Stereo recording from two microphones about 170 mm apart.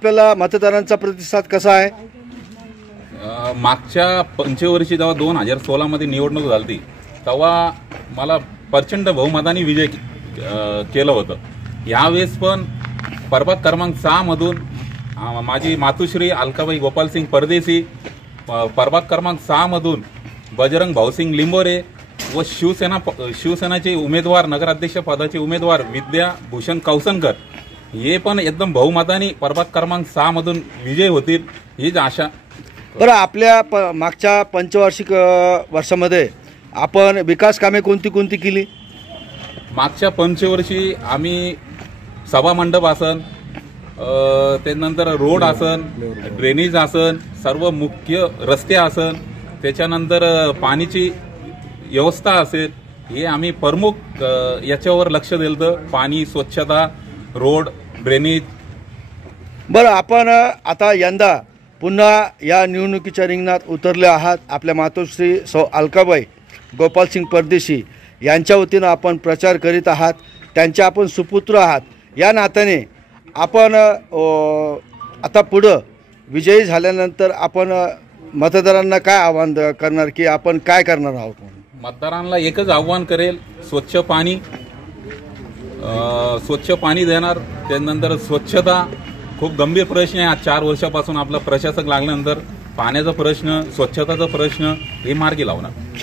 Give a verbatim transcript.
आपल्याला मतदारांचा प्रतिसाद कसा आहे? मागच्या पंचवर्षी जेव्हा दोन हजार सोळा मध्ये निवडणूक झाली तेव्हा मला प्रचंड बहुमताने विजय केलं होतं. यावेळेस पण प्रभाग क्रमांक सहा मधून माझी मातुश्री अलकाबाई गोपालसिंग परदेशी, प्रभाग क्रमांक सहा मधून बजरंग भाऊसिंग लिंबोरे व शिवसेना शिवसेनाचे उमेदवार नगराध्यक्ष पदाचे उमेदवार विद्या भूषण कौसनकर हे पण एकदम बहुमताने प्रभाग क्रमांक सहा मधून विजय होतील हीच आशा. बरं, आपल्या प मागच्या पंचवार्षिक वर्षामध्ये आपण विकास कामे कोणती कोणती केली? मागच्या पंचवर्षी आम्ही सभा मंडप आसन, त्यानंतर रोड आसन, ड्रेनेज आसन, सर्व मुख्य रस्ते आसन, त्याच्यानंतर पाण्याची व्यवस्था असेल, हे आम्ही प्रमुख याच्यावर लक्ष दिलं. पाणी, स्वच्छता, रोड, ड्रेनेज. बरं, आपण आता यंदा पुन्हा या निवडणुकीच्या रिंगणात उतरले आहात. आपल्या मातोश्री सौ अलकाबाई गोपालसिंग परदेशी यांच्या वतीनं आपण प्रचार करीत आहात, त्यांचे आपण सुपुत्र आहात. या नात्याने आपण आता पुढं विजयी झाल्यानंतर आपण मतदारांना काय आवाहन करणार की आपण काय करणार आहोत? मतदारांना एकच आव्हान करेल, स्वच्छ पाणी स्वच्छ पाणी देणार. त्यानंतर स्वच्छता खूप गंभीर प्रश्न आहे. आज चार वर्षापासून आपला प्रशासक लागल्यानंतर पाण्याचा प्रश्न, स्वच्छताचा प्रश्न हे मार्गी लावणार.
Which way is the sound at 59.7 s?
Centre (ahead or behind).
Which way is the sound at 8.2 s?
25° left (ahead or behind).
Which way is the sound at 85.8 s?
25° left (ahead or behind).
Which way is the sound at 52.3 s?
25° left (ahead or behind).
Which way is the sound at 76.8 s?
Centre (ahead or behind).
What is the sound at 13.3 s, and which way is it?
A man's voice, 25° left (ahead or behind).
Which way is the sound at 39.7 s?
25° left (ahead or behind).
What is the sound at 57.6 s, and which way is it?
A man's voice, 25° left (ahead or behind).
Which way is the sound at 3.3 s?
25° left (ahead or behind).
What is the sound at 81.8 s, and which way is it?
Speech, 30° left (ahead or behind).